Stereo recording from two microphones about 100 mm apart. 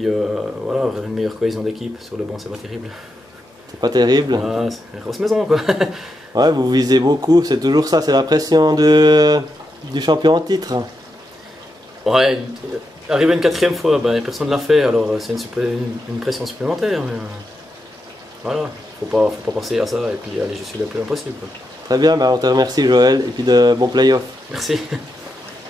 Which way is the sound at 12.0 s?
5° right (ahead or behind).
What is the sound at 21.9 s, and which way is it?
Speech, 40° right (ahead or behind).